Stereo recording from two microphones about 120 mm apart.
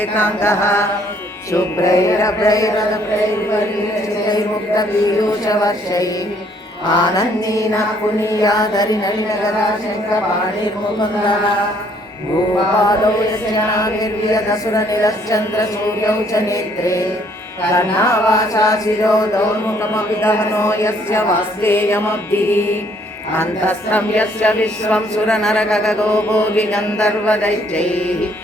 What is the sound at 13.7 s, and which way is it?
Mantra, 30° left (ahead or behind).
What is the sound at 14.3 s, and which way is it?
Speech, 30° left (ahead or behind).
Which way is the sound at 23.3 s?
15° left (ahead or behind).